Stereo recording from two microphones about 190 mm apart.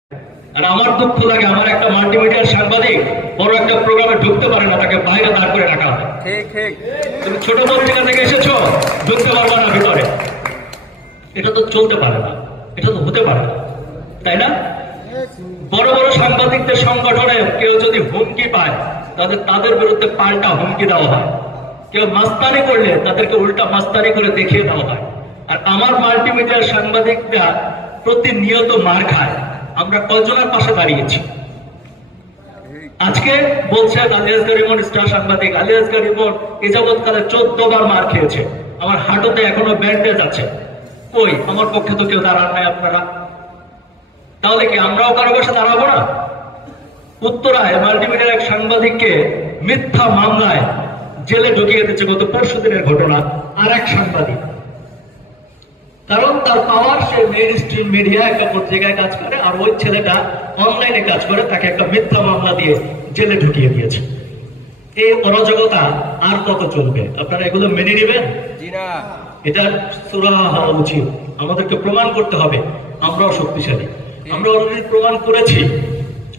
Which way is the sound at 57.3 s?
35° left (ahead or behind).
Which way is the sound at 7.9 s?
90° left.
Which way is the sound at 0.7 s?
90° left.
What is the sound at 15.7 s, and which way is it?
A man's voice, 90° left.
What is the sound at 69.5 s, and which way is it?
A man's voice, 40° left (ahead or behind).